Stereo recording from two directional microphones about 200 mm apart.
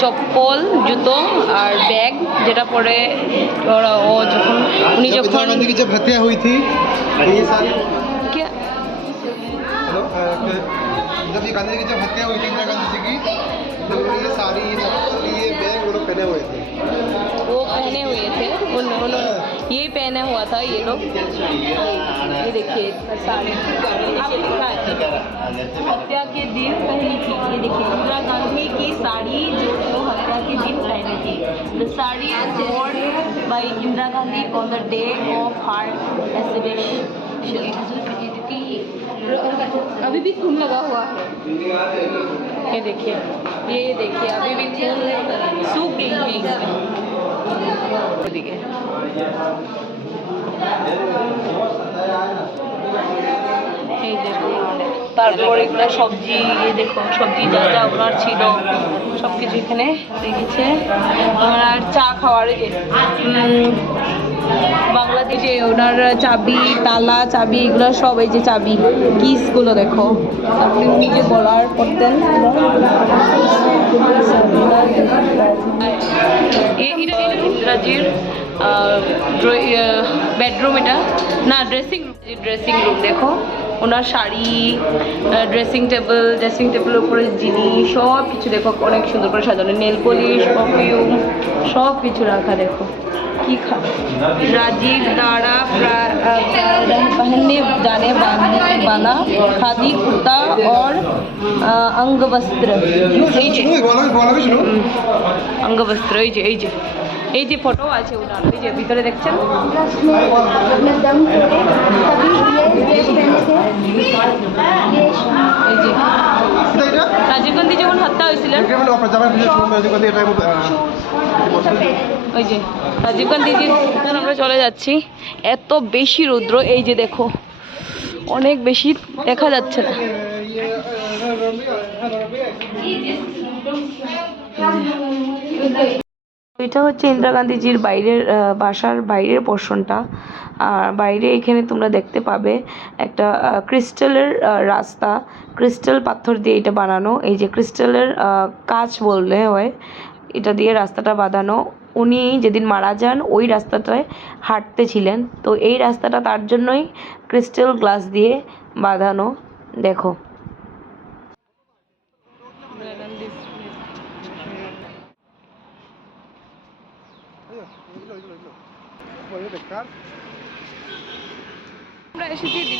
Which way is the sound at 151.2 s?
Centre (ahead or behind).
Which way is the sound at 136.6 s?
10° right (ahead or behind).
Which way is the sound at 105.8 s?
10° left (ahead or behind).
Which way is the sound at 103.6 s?
50° left (ahead or behind).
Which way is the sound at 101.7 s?
15° right (ahead or behind).